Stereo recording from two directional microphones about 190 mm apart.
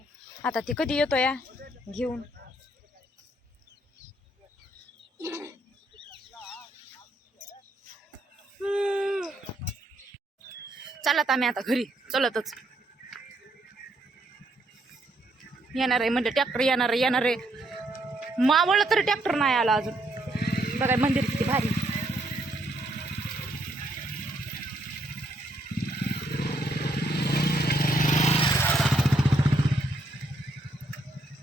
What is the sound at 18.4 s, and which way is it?
Speech, centre (ahead or behind).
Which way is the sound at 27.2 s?
55° left (ahead or behind).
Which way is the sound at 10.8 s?
Centre (ahead or behind).